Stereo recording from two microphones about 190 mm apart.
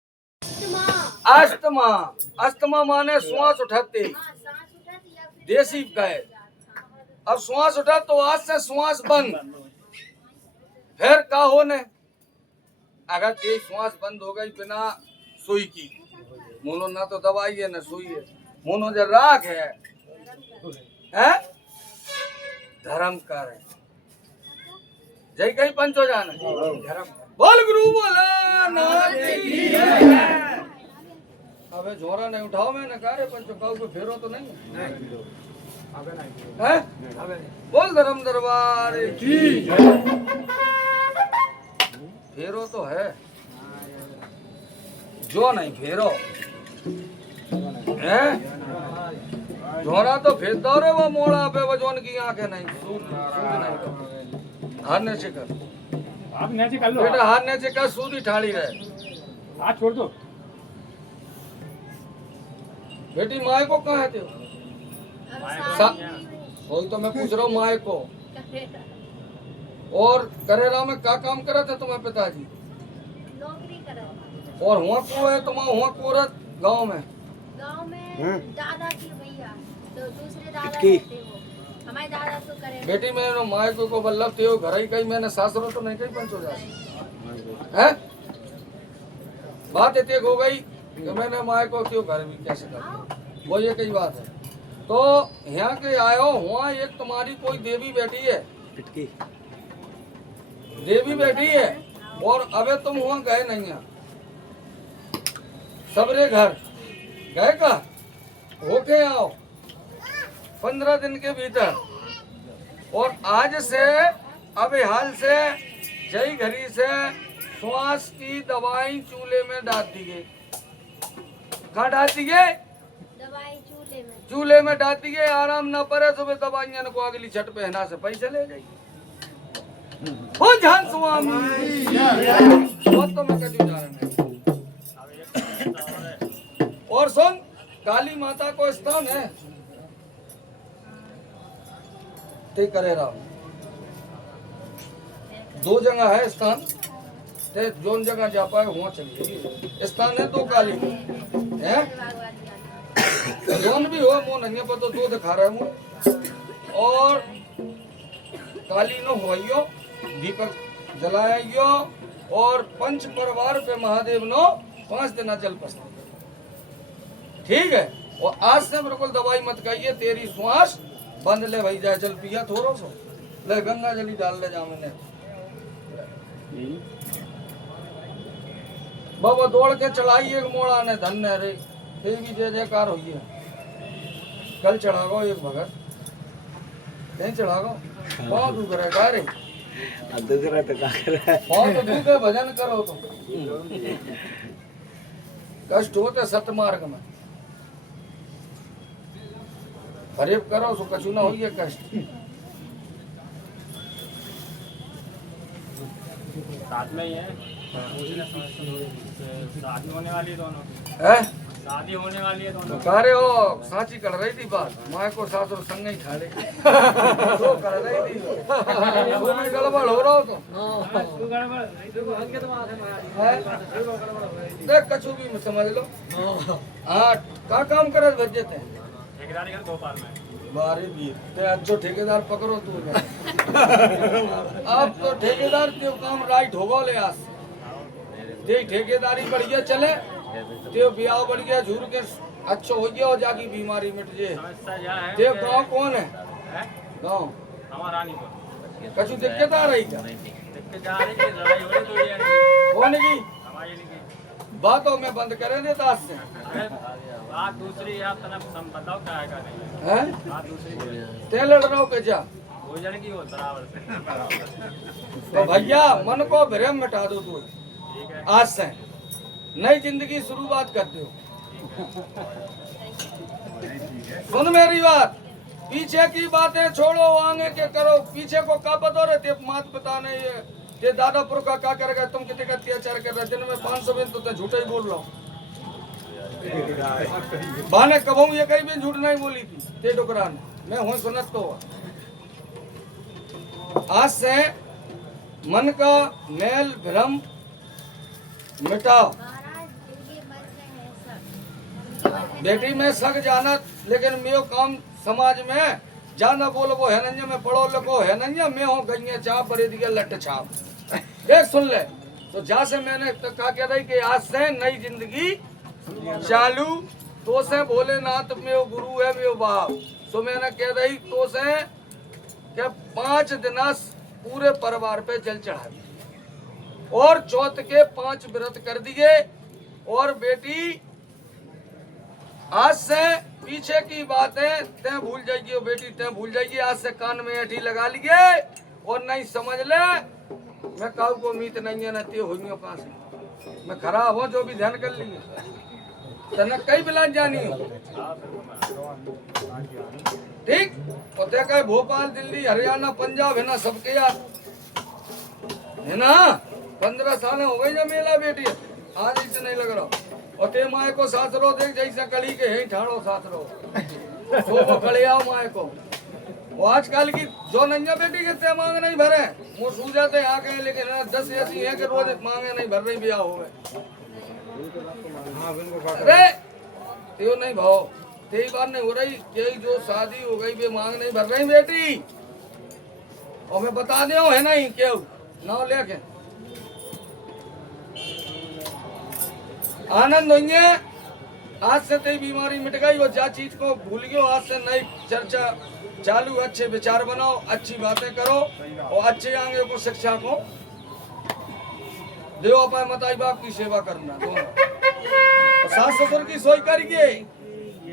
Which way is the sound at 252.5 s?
40° right (ahead or behind).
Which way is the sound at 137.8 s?
35° right (ahead or behind).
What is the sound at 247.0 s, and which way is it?
A man's voice, 35° right (ahead or behind).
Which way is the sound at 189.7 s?
50° left (ahead or behind).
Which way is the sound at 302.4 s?
35° right (ahead or behind).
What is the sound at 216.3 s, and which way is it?
Speech, 20° right (ahead or behind).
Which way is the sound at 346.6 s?
50° right (ahead or behind).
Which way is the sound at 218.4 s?
20° right (ahead or behind).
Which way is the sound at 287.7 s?
35° right (ahead or behind).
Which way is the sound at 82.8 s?
30° right (ahead or behind).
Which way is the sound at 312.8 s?
60° right (ahead or behind).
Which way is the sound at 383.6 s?
45° right (ahead or behind).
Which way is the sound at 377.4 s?
45° right (ahead or behind).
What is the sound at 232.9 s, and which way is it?
Speech, 60° left (ahead or behind).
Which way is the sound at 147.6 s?
35° right (ahead or behind).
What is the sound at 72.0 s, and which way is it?
Speech, 30° right (ahead or behind).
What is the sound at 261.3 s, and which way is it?
A man's voice, 35° right (ahead or behind).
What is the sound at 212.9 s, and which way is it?
Speech, 5° left (ahead or behind).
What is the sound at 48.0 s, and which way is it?
A man's voice, 10° left (ahead or behind).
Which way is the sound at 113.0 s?
5° left (ahead or behind).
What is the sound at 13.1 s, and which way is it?
A man's voice, centre (ahead or behind).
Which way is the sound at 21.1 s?
10° left (ahead or behind).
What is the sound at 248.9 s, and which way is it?
A man's voice, 40° right (ahead or behind).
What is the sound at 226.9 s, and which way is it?
Speech, 40° right (ahead or behind).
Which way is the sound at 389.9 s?
45° right (ahead or behind).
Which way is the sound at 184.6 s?
35° right (ahead or behind).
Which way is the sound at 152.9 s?
50° left (ahead or behind).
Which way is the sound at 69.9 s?
30° right (ahead or behind).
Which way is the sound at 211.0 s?
10° left (ahead or behind).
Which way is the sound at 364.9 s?
45° right (ahead or behind).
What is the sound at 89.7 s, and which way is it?
Speech, 30° right (ahead or behind).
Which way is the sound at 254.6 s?
35° right (ahead or behind).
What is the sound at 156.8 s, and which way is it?
Speech, 40° right (ahead or behind).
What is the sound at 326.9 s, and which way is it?
Speech, centre (ahead or behind).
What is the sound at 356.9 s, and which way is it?
A man's voice, 45° right (ahead or behind).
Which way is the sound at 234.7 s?
35° right (ahead or behind).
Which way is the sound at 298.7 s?
35° right (ahead or behind).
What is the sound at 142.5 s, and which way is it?
Speech, 35° right (ahead or behind).